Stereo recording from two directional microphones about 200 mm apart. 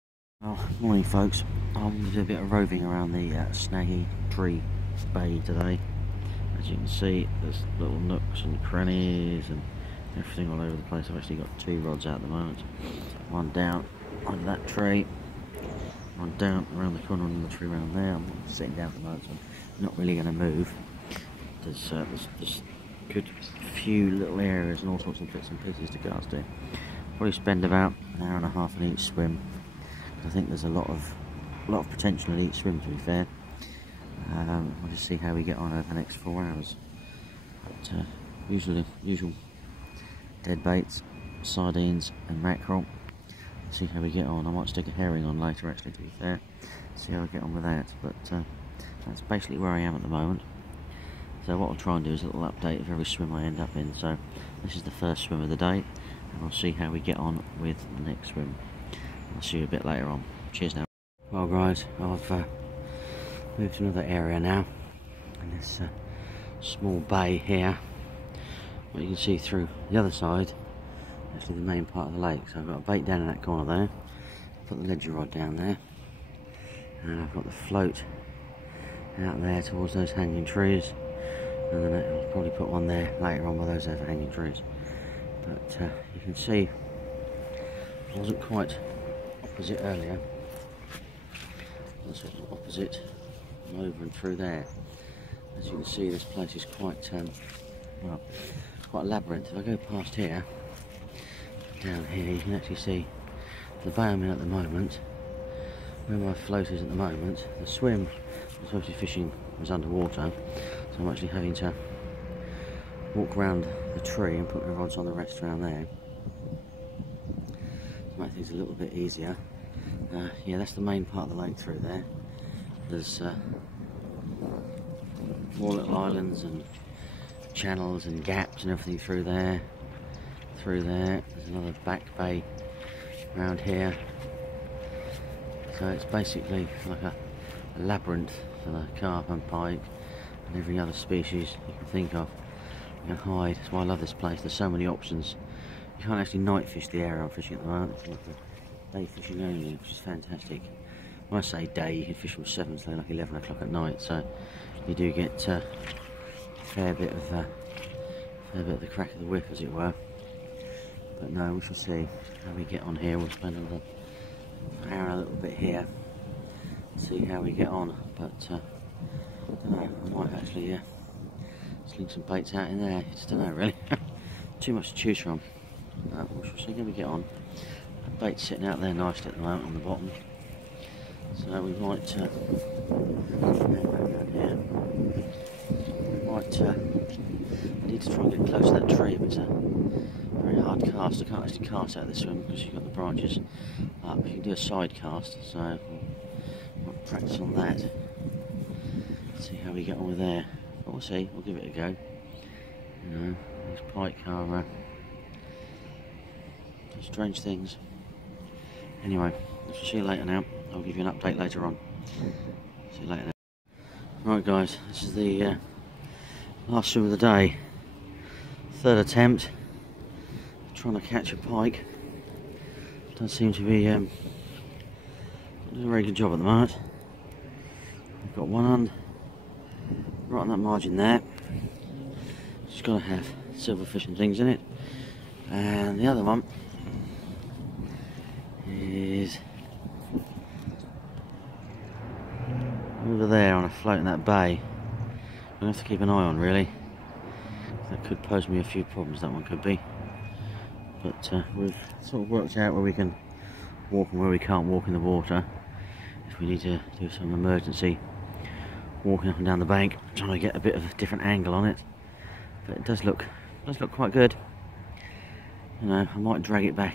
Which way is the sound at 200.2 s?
5° right (ahead or behind).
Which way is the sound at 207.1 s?
5° right (ahead or behind).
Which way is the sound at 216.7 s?
Centre (ahead or behind).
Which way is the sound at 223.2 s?
5° right (ahead or behind).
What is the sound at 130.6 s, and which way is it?
Speech, 5° right (ahead or behind).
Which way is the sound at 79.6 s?
20° right (ahead or behind).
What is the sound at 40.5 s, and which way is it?
Speech, 15° right (ahead or behind).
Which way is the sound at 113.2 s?
5° right (ahead or behind).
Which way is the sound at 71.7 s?
10° right (ahead or behind).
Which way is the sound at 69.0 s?
5° right (ahead or behind).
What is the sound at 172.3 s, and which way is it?
Speech, 5° right (ahead or behind).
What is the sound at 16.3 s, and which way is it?
Speech, 5° right (ahead or behind).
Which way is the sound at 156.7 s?
10° right (ahead or behind).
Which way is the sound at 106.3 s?
5° right (ahead or behind).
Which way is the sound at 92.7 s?
5° right (ahead or behind).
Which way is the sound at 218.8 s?
Centre (ahead or behind).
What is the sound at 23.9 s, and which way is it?
Speech, 5° right (ahead or behind).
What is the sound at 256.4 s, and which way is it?
Speech, centre (ahead or behind).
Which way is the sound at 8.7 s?
5° right (ahead or behind).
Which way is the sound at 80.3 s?
5° right (ahead or behind).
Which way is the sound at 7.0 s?
10° right (ahead or behind).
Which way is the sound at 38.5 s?
25° right (ahead or behind).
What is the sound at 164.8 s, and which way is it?
Speech, 5° right (ahead or behind).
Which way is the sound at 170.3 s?
10° right (ahead or behind).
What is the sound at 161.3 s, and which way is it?
Speech, 15° right (ahead or behind).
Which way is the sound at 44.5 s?
25° right (ahead or behind).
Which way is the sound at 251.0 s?
5° right (ahead or behind).